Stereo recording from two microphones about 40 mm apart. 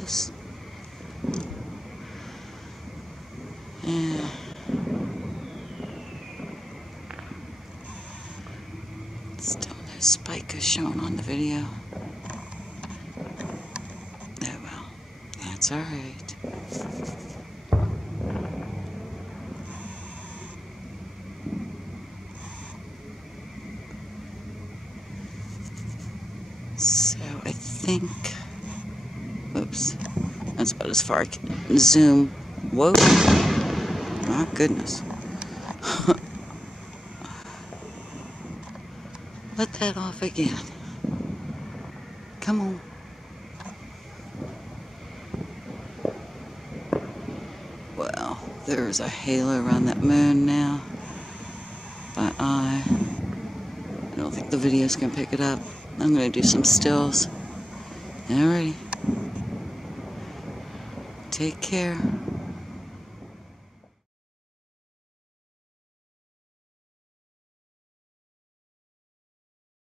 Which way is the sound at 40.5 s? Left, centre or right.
Centre.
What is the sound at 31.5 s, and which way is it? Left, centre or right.
Fireworks, centre.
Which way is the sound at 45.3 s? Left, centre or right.
Centre.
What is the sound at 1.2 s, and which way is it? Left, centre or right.
Vehicle, centre.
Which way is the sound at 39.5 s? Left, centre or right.
Centre.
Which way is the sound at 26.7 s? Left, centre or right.
Centre.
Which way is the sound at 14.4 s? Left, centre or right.
Centre.